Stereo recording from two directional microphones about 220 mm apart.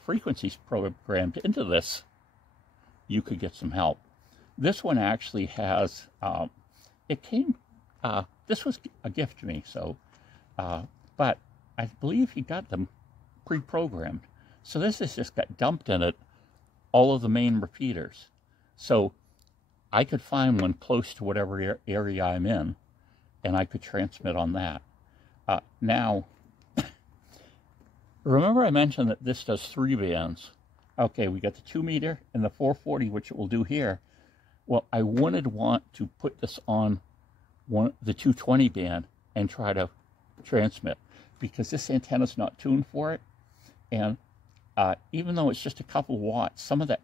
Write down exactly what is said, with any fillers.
frequencies programmed into this, you could get some help. This one actually has, um, it came, uh, this was a gift to me, so, uh, but I believe he got them pre-programmed. So this has just got dumped in it, all of the main repeaters. So I could find one close to whatever area I'm in, and I could transmit on that. Uh, now, remember I mentioned that this does three bands. Okay, we got the two meter and the four forty, which it will do here. Well, I wanted want to put this on one the two twenty band and try to transmit, because this antenna is not tuned for it, and uh, even though it's just a couple watts, some of that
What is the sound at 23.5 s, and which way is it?
Speech, 20° right (ahead or behind).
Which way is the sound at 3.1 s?
25° right (ahead or behind).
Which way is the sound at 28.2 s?
25° right (ahead or behind).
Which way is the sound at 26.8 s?
20° right (ahead or behind).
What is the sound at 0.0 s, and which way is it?
Speech, 25° right (ahead or behind).